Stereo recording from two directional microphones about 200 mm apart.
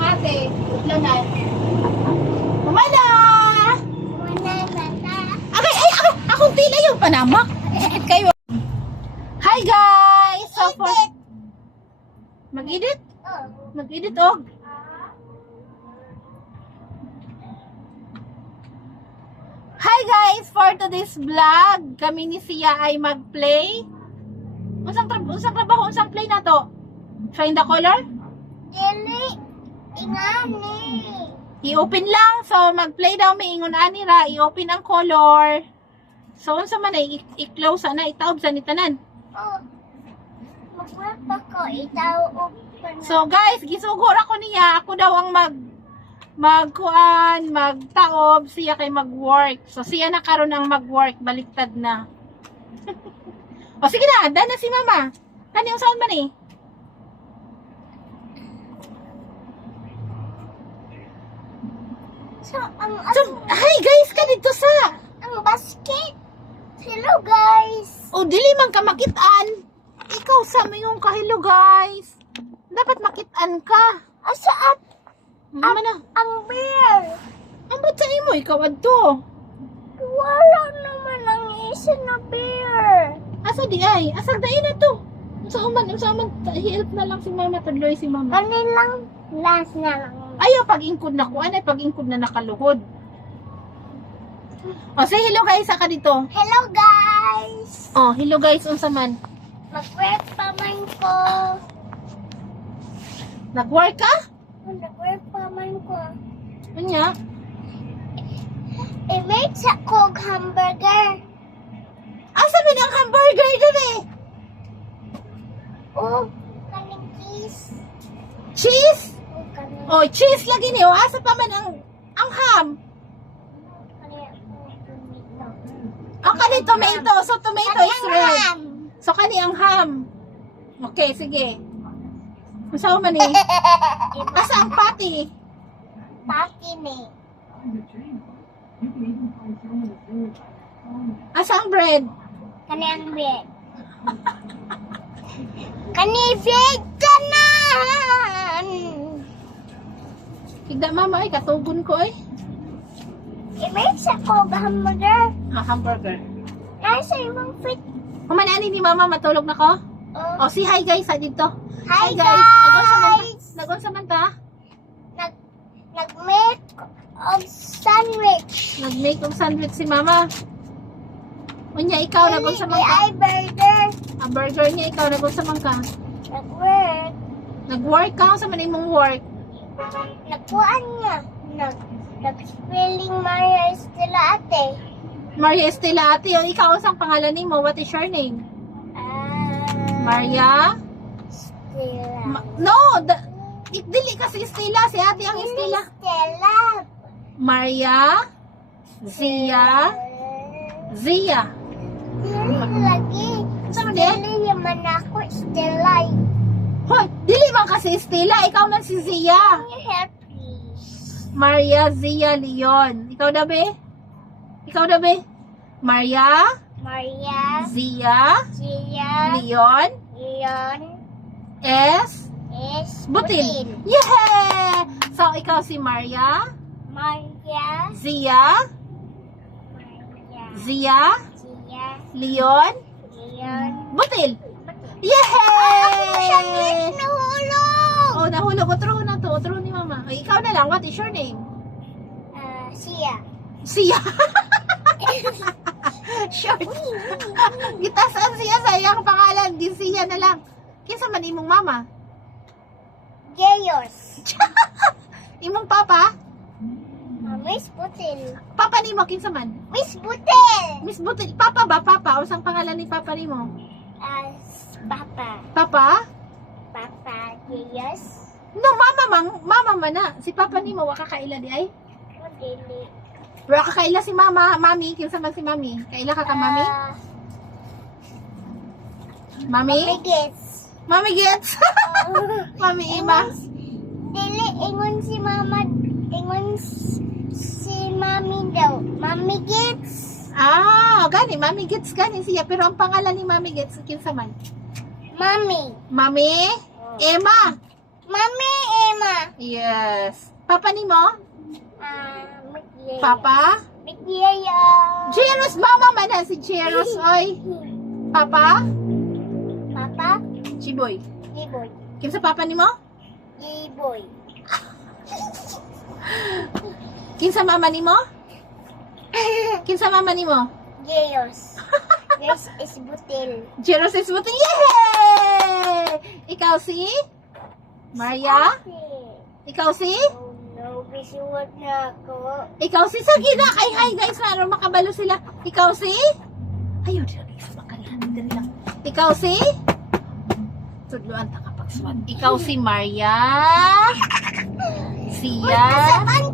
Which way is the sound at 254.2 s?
15° right (ahead or behind).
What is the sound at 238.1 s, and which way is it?
Speech, 15° right (ahead or behind).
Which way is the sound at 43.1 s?
10° right (ahead or behind).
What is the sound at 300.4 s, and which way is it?
A woman's voice, 15° right (ahead or behind).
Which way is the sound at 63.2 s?
15° right (ahead or behind).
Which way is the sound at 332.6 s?
15° right (ahead or behind).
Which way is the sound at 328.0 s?
15° right (ahead or behind).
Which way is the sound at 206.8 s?
15° right (ahead or behind).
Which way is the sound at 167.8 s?
15° left (ahead or behind).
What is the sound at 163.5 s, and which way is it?
A woman's voice, 15° right (ahead or behind).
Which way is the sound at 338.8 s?
15° right (ahead or behind).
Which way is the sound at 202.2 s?
15° left (ahead or behind).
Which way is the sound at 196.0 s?
10° left (ahead or behind).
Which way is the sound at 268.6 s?
15° right (ahead or behind).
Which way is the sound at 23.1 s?
10° right (ahead or behind).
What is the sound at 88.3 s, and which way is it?
Speech, 20° left (ahead or behind).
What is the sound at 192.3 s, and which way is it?
A woman's voice, 15° right (ahead or behind).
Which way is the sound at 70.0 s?
15° right (ahead or behind).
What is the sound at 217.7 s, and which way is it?
Speech, 15° right (ahead or behind).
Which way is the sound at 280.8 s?
15° right (ahead or behind).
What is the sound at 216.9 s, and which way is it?
A child's voice, centre (ahead or behind).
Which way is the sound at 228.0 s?
15° right (ahead or behind).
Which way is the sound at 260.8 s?
15° right (ahead or behind).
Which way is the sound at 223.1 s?
15° right (ahead or behind).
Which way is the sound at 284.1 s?
10° left (ahead or behind).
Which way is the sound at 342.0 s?
5° right (ahead or behind).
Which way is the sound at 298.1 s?
5° left (ahead or behind).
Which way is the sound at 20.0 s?
10° right (ahead or behind).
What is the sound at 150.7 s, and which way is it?
A woman's voice, 20° right (ahead or behind).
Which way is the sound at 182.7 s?
15° left (ahead or behind).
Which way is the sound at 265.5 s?
15° right (ahead or behind).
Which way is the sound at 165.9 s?
15° left (ahead or behind).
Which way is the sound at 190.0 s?
15° right (ahead or behind).